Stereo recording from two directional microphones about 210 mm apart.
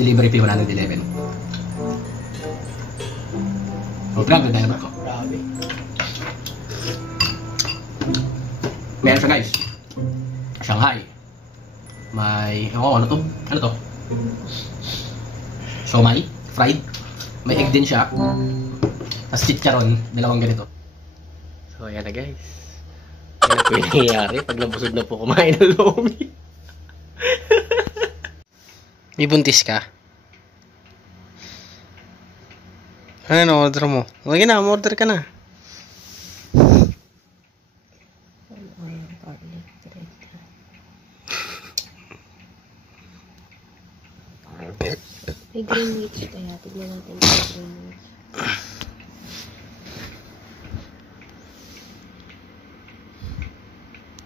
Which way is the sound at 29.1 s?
Centre (ahead or behind).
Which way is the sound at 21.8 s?
5° right (ahead or behind).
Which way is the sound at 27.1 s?
10° right (ahead or behind).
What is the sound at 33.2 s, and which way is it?
Speech, centre (ahead or behind).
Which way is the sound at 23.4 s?
Centre (ahead or behind).